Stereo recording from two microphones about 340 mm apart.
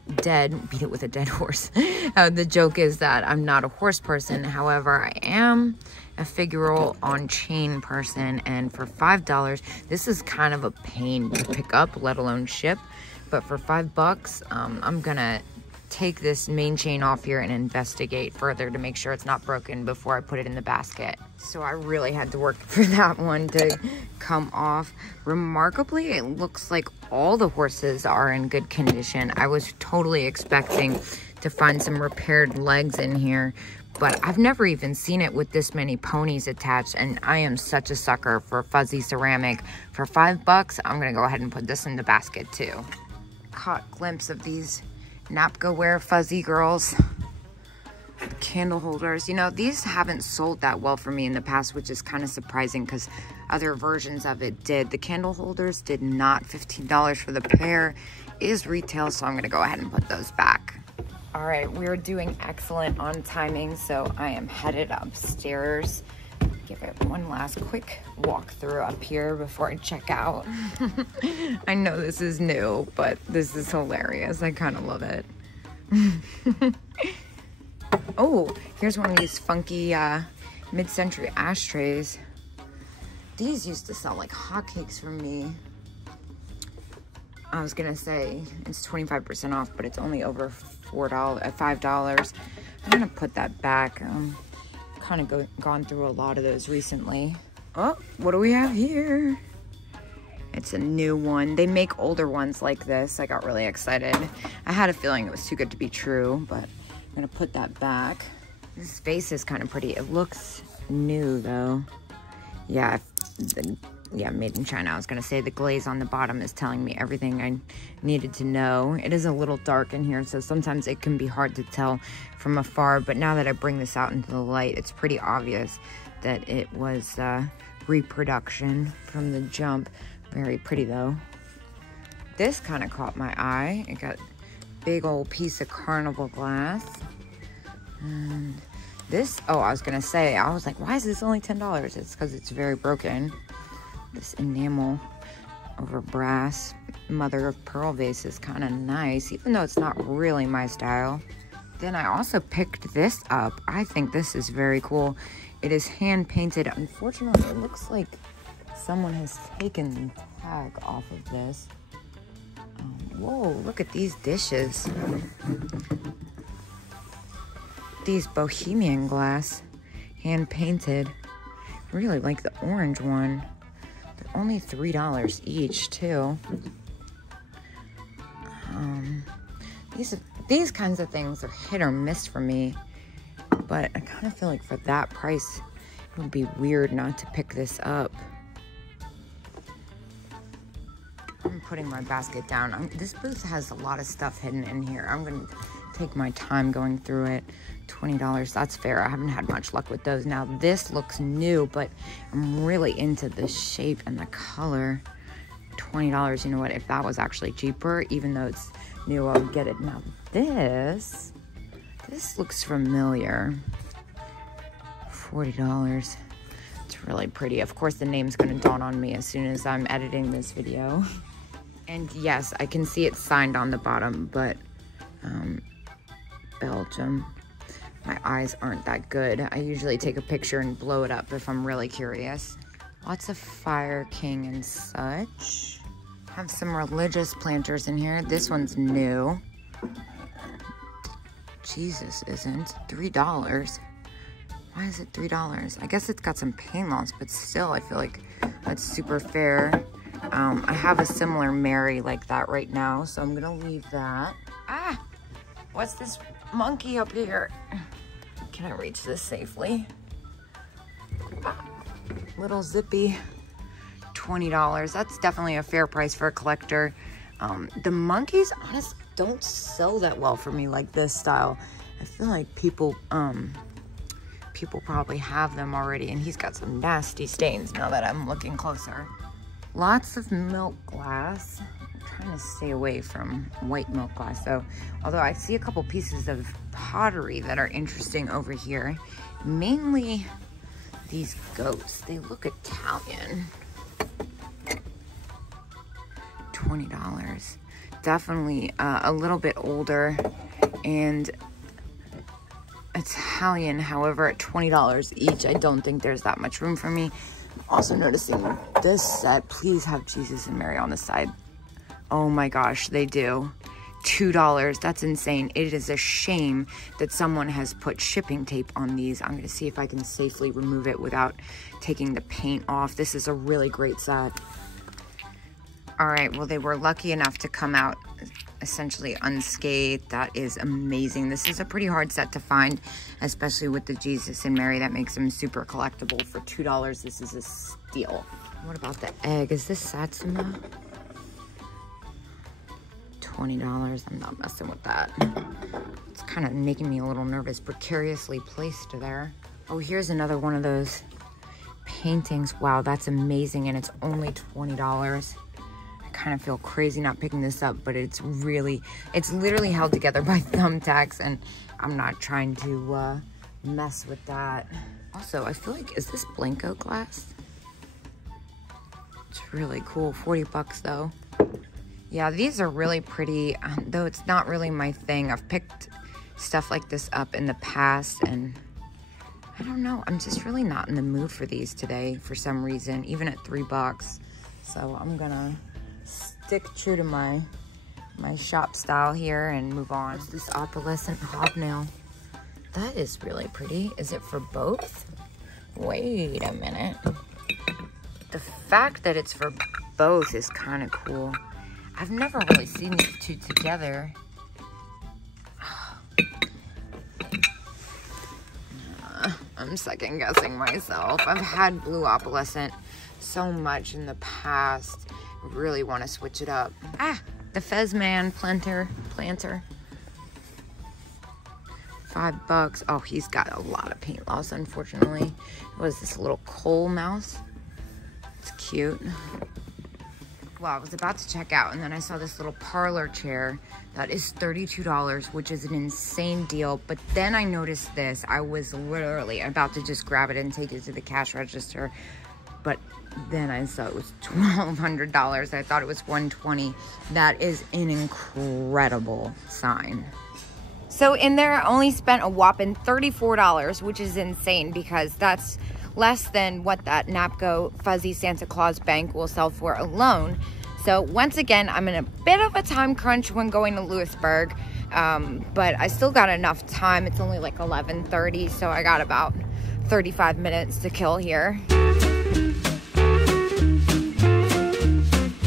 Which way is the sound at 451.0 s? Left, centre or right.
Centre.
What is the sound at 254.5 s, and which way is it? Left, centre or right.
Music, centre.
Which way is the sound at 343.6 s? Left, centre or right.
Centre.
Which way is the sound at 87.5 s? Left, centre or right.
Centre.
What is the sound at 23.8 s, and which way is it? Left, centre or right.
Speech, centre.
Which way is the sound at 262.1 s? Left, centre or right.
Centre.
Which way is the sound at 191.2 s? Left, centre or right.
Centre.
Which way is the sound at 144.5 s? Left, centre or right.
Centre.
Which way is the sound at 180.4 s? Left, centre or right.
Centre.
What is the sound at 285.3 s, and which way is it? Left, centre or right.
Speech, centre.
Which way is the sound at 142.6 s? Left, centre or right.
Centre.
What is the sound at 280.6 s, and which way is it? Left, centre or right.
Speech, centre.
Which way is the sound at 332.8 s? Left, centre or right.
Centre.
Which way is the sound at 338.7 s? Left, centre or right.
Centre.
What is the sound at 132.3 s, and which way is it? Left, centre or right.
Speech, centre.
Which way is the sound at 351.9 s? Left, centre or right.
Centre.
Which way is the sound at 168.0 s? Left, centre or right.
Centre.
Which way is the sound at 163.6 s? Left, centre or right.
Centre.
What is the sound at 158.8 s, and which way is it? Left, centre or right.
Speech, centre.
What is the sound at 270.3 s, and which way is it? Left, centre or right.
Speech, centre.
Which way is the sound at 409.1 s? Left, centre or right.
Centre.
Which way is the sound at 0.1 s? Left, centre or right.
Centre.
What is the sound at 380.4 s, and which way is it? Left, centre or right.
Speech, centre.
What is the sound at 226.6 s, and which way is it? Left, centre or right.
Music, centre.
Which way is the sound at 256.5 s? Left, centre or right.
Centre.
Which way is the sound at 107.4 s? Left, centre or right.
Centre.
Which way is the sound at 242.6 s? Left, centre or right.
Centre.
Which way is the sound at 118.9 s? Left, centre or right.
Centre.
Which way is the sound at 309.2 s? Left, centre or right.
Centre.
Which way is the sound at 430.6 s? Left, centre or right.
Centre.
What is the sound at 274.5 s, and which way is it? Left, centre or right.
Speech, centre.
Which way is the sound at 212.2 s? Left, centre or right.
Centre.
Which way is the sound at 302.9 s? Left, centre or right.
Centre.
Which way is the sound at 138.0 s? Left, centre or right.
Centre.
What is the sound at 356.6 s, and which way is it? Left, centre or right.
Speech, centre.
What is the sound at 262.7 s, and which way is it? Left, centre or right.
Speech, centre.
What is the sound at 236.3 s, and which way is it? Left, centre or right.
Speech, centre.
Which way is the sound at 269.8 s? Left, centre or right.
Centre.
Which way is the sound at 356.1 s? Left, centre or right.
Centre.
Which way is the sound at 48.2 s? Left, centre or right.
Centre.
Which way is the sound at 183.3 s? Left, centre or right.
Centre.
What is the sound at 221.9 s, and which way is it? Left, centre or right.
Speech, centre.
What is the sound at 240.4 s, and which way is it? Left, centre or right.
Music, centre.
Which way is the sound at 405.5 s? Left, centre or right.
Centre.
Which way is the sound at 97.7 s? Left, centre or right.
Centre.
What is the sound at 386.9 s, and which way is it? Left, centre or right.
Speech, centre.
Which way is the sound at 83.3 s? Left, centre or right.
Centre.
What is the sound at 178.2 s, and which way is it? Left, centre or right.
Music, centre.